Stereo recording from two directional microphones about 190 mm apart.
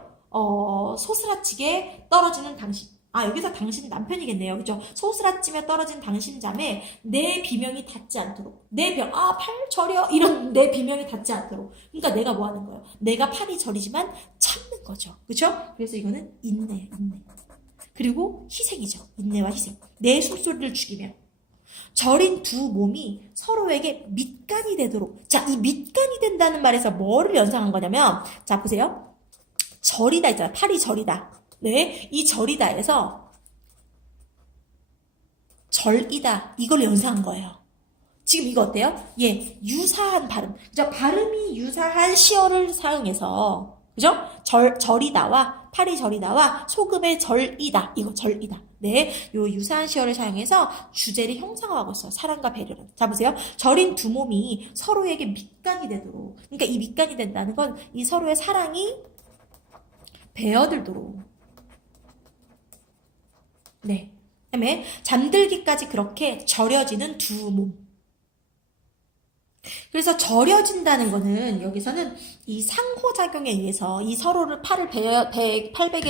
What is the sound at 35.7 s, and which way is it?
A woman's voice, 45° right (ahead or behind).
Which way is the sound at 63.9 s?
50° right (ahead or behind).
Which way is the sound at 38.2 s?
40° right (ahead or behind).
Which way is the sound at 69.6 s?
40° right (ahead or behind).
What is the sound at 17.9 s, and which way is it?
A woman's voice, 40° right (ahead or behind).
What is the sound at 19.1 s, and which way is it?
A woman's voice, 40° right (ahead or behind).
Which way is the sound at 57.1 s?
45° right (ahead or behind).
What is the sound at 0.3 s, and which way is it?
A woman's voice, 35° right (ahead or behind).